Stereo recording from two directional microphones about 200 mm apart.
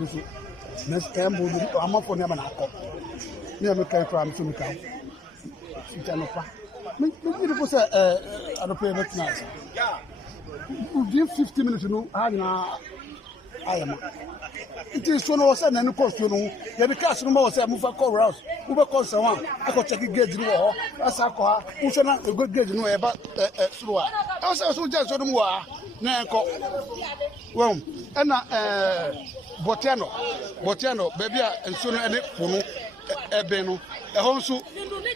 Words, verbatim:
next time we will am up on them and I never came from to come. Maybe it was a pay nice. Give fifty minutes to know how I am. It is one of us and of course you know the class no more say move a call house. Move a call someone. I could take a gauge no as I call her. Who's not a good gauge no about slow. I was also just on more. Nanko. Well, and uh Botiano. Botiano, baby and soon and it for no ebeno. A home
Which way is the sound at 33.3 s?
Centre (ahead or behind).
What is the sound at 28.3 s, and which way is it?
A man's voice, 15° left (ahead or behind).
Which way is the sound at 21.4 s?
15° left (ahead or behind).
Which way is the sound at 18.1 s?
15° left (ahead or behind).